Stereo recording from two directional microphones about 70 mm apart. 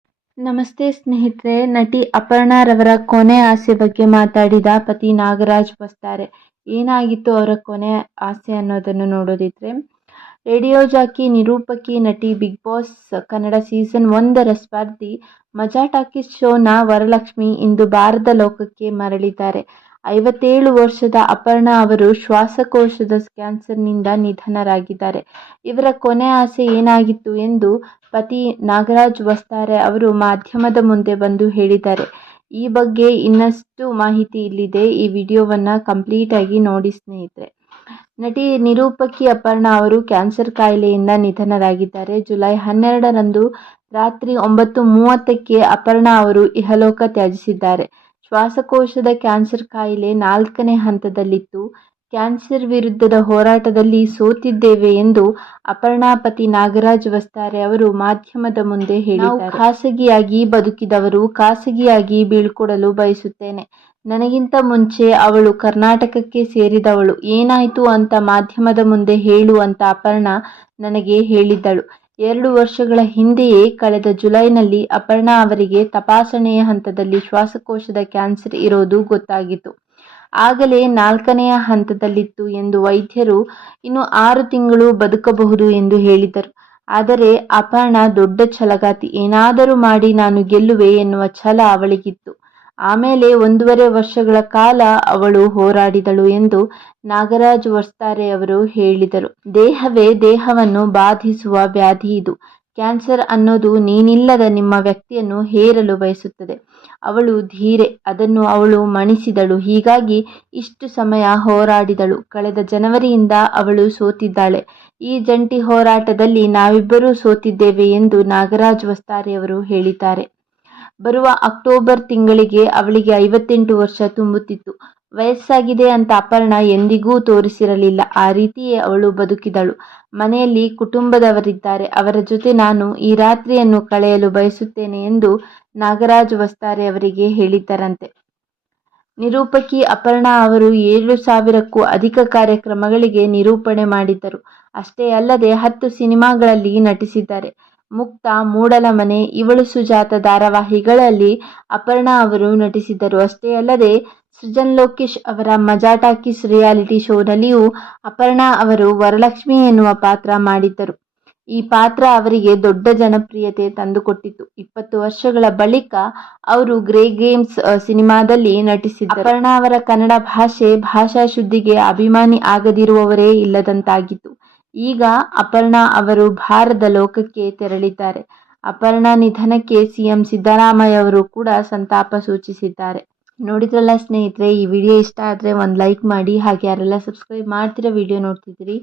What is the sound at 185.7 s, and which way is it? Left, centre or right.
Speech, right.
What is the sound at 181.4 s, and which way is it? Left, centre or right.
Speech, right.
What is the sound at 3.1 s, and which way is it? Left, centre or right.
Speech, right.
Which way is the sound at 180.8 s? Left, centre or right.
Right.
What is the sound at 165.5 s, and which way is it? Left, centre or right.
Speech, right.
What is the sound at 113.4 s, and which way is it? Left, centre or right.
Speech, centre.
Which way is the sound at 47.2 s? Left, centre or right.
Right.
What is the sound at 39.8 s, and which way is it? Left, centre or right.
A woman's voice, right.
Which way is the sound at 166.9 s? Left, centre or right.
Right.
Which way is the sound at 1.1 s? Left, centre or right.
Right.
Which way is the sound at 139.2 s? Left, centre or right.
Centre.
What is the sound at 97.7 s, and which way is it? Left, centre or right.
A woman's voice, right.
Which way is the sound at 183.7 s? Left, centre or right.
Centre.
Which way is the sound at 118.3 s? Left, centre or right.
Right.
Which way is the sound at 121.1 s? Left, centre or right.
Centre.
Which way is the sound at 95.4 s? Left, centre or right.
Right.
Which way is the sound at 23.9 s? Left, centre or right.
Right.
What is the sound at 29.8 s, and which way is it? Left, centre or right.
Speech, centre.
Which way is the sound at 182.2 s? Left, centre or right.
Right.